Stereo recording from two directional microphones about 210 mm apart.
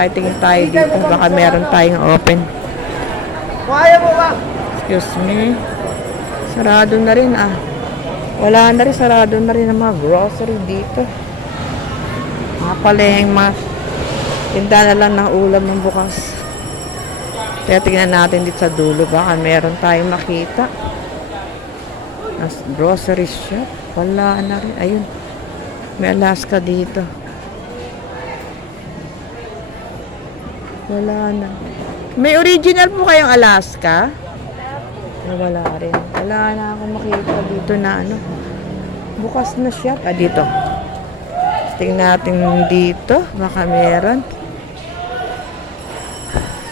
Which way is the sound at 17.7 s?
55° left (ahead or behind).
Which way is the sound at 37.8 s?
55° left (ahead or behind).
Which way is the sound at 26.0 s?
50° left (ahead or behind).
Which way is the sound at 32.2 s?
55° left (ahead or behind).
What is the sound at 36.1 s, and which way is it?
Speech, 50° left (ahead or behind).